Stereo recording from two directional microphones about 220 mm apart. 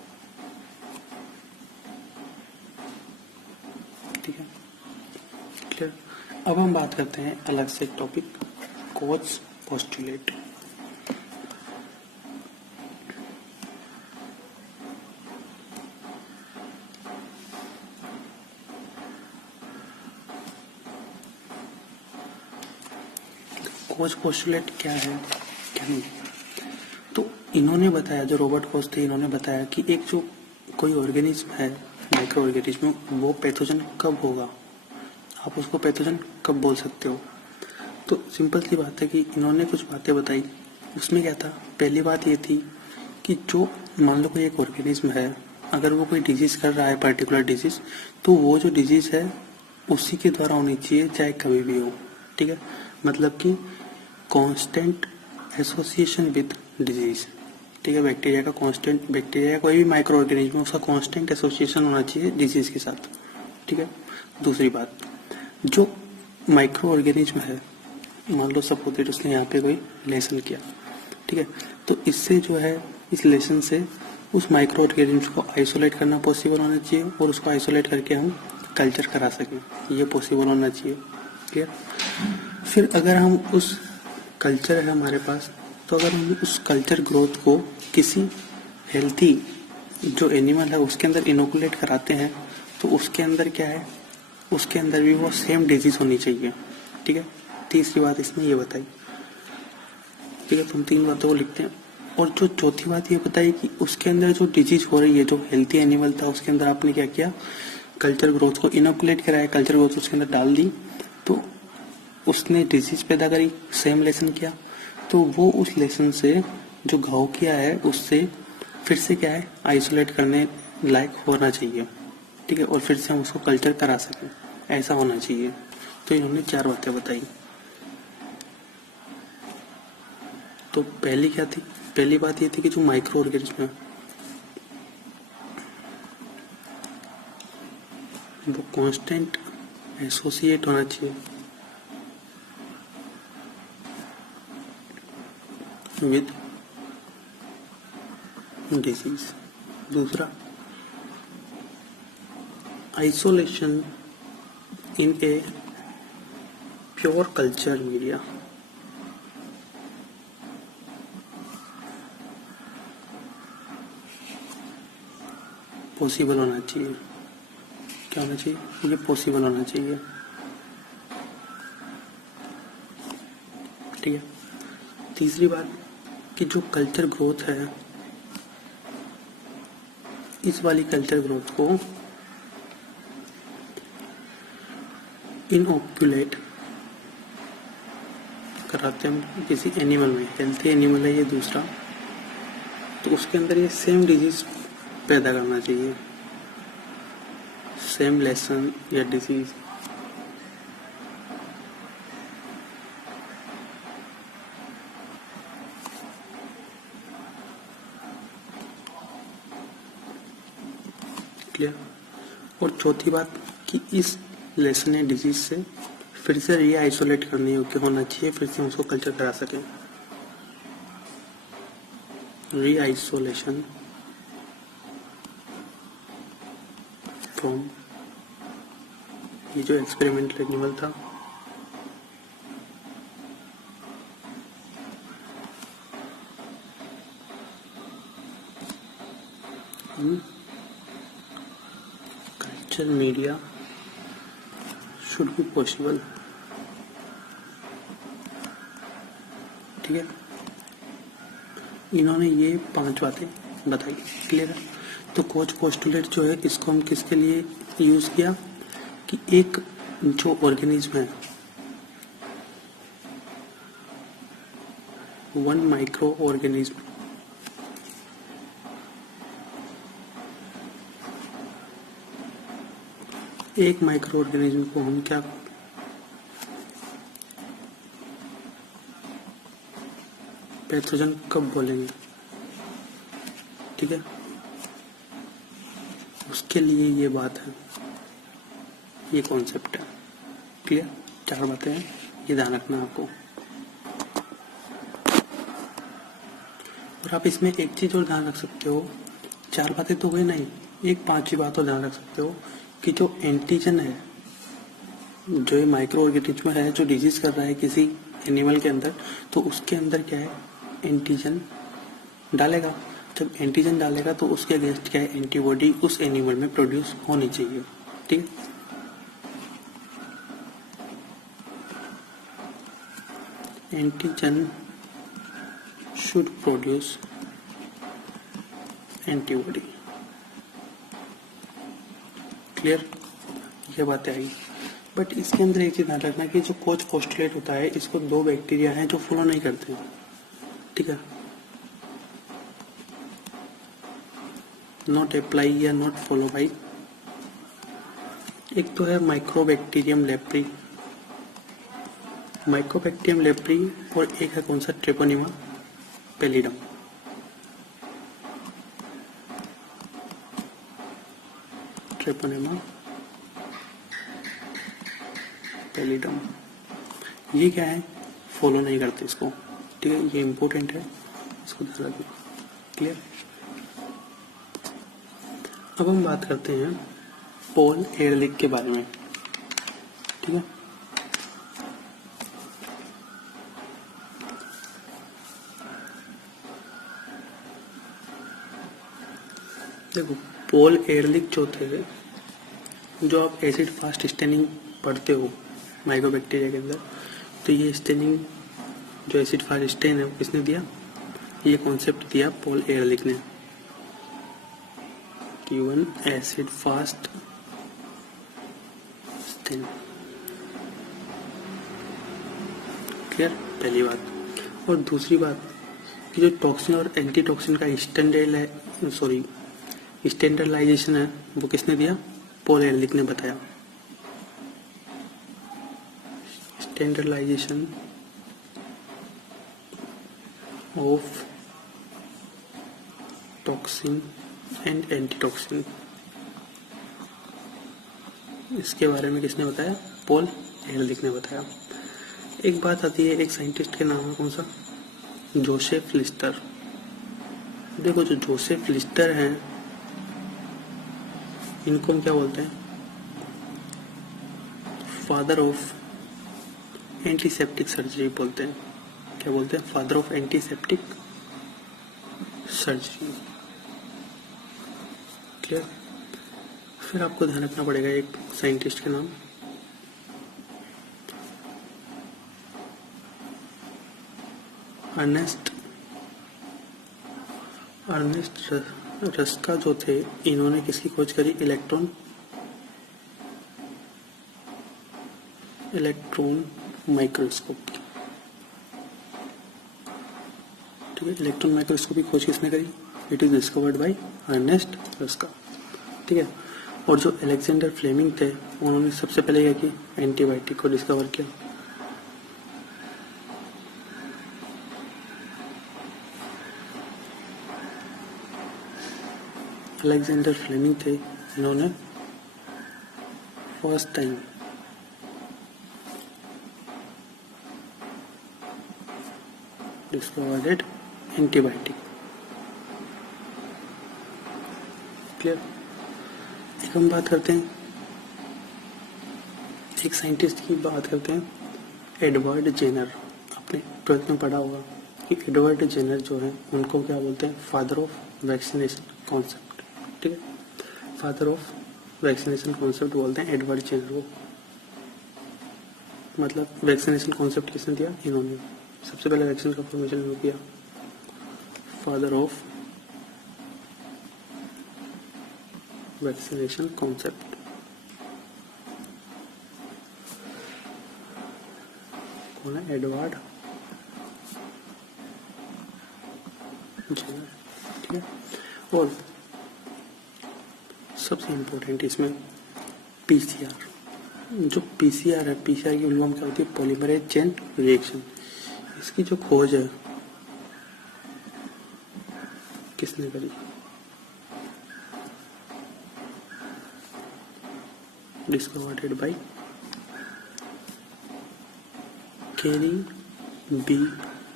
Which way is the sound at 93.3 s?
50° left (ahead or behind).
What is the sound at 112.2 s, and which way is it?
Speech, 40° left (ahead or behind).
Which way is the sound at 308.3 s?
45° left (ahead or behind).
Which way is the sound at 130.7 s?
55° left (ahead or behind).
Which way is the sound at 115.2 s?
30° left (ahead or behind).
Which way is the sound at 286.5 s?
65° left (ahead or behind).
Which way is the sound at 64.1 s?
55° left (ahead or behind).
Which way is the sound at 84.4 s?
55° left (ahead or behind).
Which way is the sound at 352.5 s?
60° left (ahead or behind).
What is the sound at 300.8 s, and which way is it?
Speech, 45° left (ahead or behind).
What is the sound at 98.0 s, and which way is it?
Speech, 50° left (ahead or behind).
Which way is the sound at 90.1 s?
50° left (ahead or behind).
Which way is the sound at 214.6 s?
60° left (ahead or behind).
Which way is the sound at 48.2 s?
50° left (ahead or behind).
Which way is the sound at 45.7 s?
50° left (ahead or behind).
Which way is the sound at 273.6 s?
60° left (ahead or behind).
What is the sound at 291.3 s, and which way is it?
Speech, 40° left (ahead or behind).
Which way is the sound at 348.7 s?
65° left (ahead or behind).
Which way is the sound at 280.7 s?
65° left (ahead or behind).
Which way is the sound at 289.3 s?
45° left (ahead or behind).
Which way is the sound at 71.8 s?
40° left (ahead or behind).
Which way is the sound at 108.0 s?
65° left (ahead or behind).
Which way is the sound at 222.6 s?
60° left (ahead or behind).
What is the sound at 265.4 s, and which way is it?
Speech, 55° left (ahead or behind).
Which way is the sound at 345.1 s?
60° left (ahead or behind).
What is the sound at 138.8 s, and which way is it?
Speech, 55° left (ahead or behind).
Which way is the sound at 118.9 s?
50° left (ahead or behind).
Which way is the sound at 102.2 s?
55° left (ahead or behind).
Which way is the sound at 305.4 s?
50° left (ahead or behind).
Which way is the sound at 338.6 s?
50° left (ahead or behind).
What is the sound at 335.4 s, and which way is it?
Speech, 40° left (ahead or behind).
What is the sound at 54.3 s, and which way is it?
Speech, 55° left (ahead or behind).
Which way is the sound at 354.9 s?
55° left (ahead or behind).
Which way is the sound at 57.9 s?
50° left (ahead or behind).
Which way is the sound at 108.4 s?
45° left (ahead or behind).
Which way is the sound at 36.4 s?
55° left (ahead or behind).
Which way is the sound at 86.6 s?
45° left (ahead or behind).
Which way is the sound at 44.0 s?
45° left (ahead or behind).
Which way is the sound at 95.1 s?
45° left (ahead or behind).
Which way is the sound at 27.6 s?
50° left (ahead or behind).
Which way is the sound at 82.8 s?
45° left (ahead or behind).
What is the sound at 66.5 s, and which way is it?
A man's voice, 50° left (ahead or behind).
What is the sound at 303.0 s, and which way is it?
Speech, 60° left (ahead or behind).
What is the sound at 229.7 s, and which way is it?
Speech, 65° left (ahead or behind).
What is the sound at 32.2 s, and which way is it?
Speech, 50° left (ahead or behind).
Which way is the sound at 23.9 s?
55° left (ahead or behind).